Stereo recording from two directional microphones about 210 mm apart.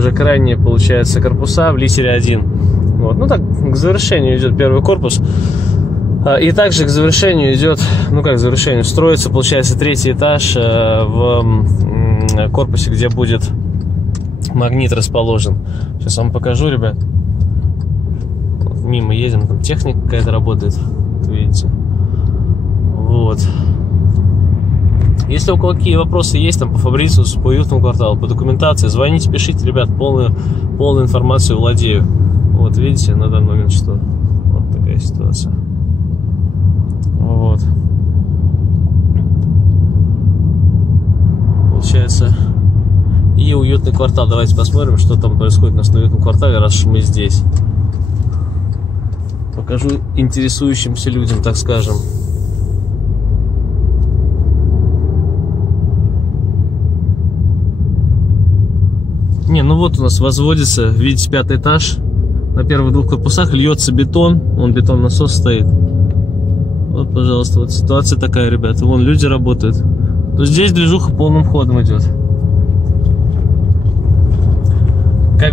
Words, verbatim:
Уже крайние, получается, корпуса в литере один. Вот. Ну так, к завершению идет первый корпус. И также к завершению идет, ну как к завершению, строится, получается, третий этаж в корпусе, где будет магнит расположен. Сейчас вам покажу, ребят. Мимо едем, там техника какая-то работает, видите. Вот. Если у кого какие вопросы есть там по Фабрициусу, по уютному кварталу, по документации, звоните, пишите, ребят, полную, полную информацию владею. Вот видите, на данный момент что? Вот такая ситуация. Вот. Получается, и уютный квартал. Давайте посмотрим, что там происходит у нас на уютном квартале, раз мы здесь. Покажу интересующимся людям, так скажем. Не, ну вот у нас возводится, видите, пятый этаж. На первых двух корпусах льется бетон. Вон бетон-насос стоит. Вот, пожалуйста, вот ситуация такая, ребята. Вон люди работают. То здесь движуха полным ходом идет.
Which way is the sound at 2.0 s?
30° left (ahead or behind).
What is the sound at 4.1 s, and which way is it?
Speech, 10° left (ahead or behind).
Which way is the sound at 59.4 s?
25° left (ahead or behind).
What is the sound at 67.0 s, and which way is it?
Speech, 30° left (ahead or behind).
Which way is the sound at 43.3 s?
25° left (ahead or behind).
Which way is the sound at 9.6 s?
15° left (ahead or behind).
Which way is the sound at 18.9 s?
30° left (ahead or behind).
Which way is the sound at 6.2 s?
15° left (ahead or behind).